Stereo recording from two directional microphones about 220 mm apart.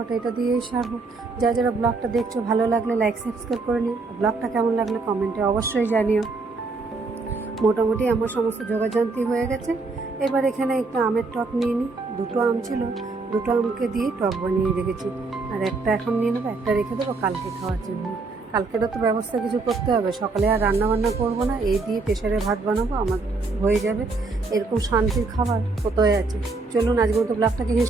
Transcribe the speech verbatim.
এটা দিয়ে সারবো। যারা যারা ব্লগটা দেখছো ভালো লাগলে লাইক সাবস্ক্রাইব করে নিও। ব্লগটা কেমন লাগলে কমেন্টে অবশ্যই জানিও। মোটামুটি আমার সমস্ত জোগাড়যন্ত্র হয়ে গেছে। এবার এখানে একটু আমের টক নিয়ে নিই। দুটো আম ছিল, দুটো আমকে দিয়ে টক বানিয়ে রেখেছি, আর একটা এখন নিয়ে নেবো, একটা রেখে দেবো কালকে খাওয়ার জন্য। কালকেরও তো ব্যবস্থা কিছু করতে হবে, সকালে আর রান্না বান্না করবো না, এই দিয়ে প্রেশারে ভাত বানাবো, আমার হয়ে যাবে। এরকম শান্তির খাবার কোথায় আছে। চলুন আজকের মতো ব্লগটাকে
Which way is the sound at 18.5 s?
15° right (ahead or behind).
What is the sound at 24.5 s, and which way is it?
Speech, 15° right (ahead or behind).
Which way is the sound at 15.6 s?
Centre (ahead or behind).